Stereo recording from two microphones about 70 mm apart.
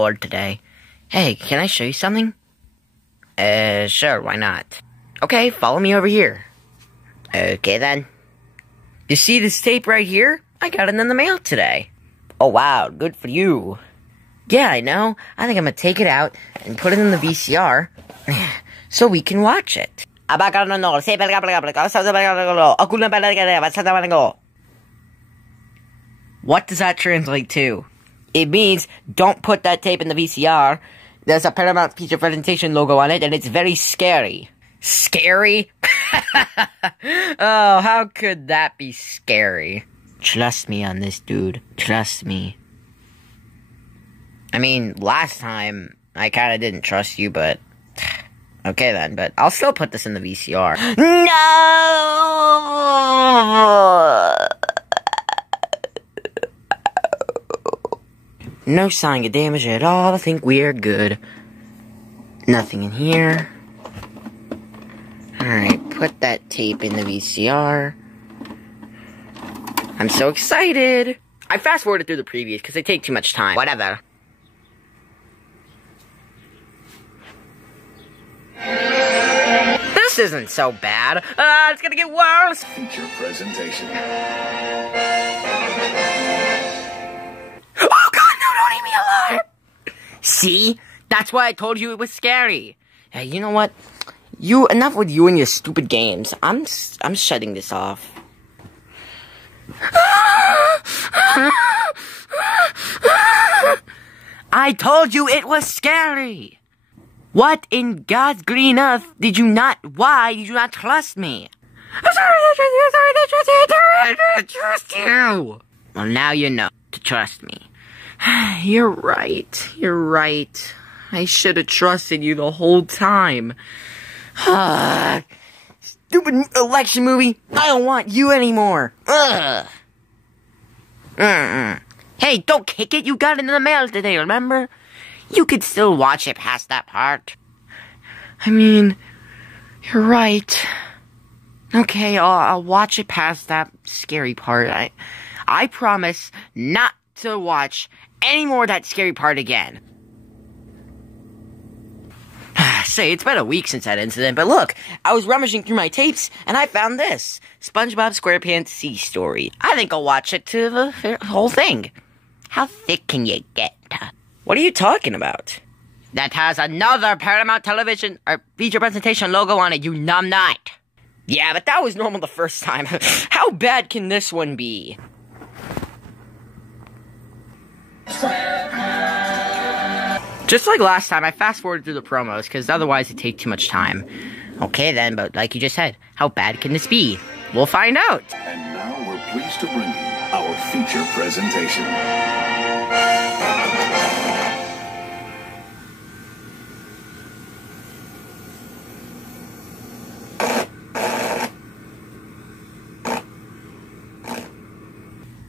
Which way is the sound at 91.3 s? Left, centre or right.
Right.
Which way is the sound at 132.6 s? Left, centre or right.
Centre.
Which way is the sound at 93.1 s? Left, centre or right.
Centre.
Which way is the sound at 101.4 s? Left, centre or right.
Centre.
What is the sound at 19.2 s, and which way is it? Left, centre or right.
Speech, right.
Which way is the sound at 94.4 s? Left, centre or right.
Right.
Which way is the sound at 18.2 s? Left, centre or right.
Right.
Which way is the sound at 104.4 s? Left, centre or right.
Right.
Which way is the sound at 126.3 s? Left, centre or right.
Right.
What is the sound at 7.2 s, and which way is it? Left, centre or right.
Speech, right.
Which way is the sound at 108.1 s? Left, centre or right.
Centre.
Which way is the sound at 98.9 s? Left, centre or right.
Right.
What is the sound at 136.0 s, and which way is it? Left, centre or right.
Speech, centre.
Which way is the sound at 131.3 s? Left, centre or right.
Centre.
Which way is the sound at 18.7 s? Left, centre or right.
Right.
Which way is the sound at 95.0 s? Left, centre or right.
Right.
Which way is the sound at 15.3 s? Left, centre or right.
Right.